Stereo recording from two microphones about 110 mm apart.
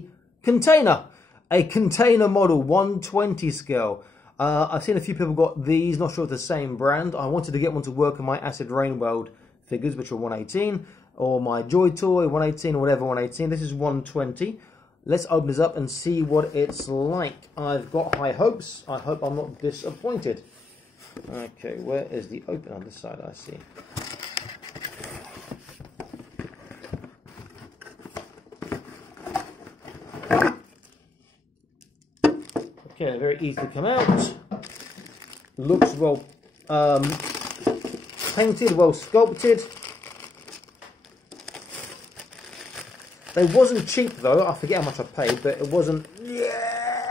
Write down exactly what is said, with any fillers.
container. A container model, one twenty scale. Uh, I've seen a few people got these, not sure if the same brand. I wanted to get one to work in my Acid Rain World figures, which are one eighteen, or my Joy Toy, one eighteen, or whatever, one eighteen. This is one twenty. Let's open this up and see what it's like. I've got high hopes. I hope I'm not disappointed. Okay, where is the open on this side? I see. Okay, very easy to come out. Looks well um, painted, well sculpted. It wasn't cheap though. I forget how much I paid, but it wasn't. Yeah.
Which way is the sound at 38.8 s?
25° left (ahead or behind).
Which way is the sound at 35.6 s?
20° left (ahead or behind).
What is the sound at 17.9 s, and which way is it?
A man's voice, 40° left (ahead or behind).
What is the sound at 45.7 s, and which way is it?
Sheep, 25° left (ahead or behind).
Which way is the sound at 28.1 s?
25° left (ahead or behind).